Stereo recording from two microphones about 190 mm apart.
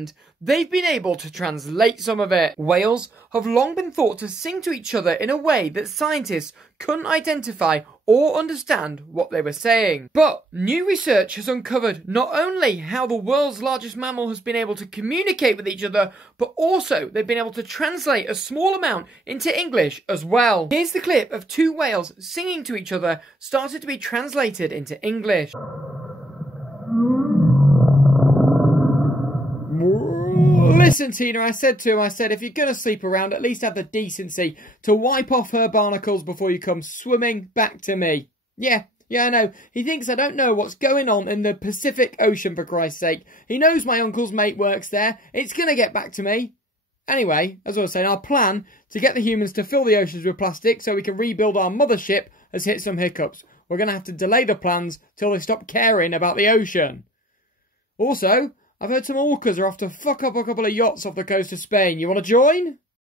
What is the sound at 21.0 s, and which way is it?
Speech, centre (ahead or behind).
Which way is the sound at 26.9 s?
Centre (ahead or behind).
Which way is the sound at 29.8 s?
45° left (ahead or behind).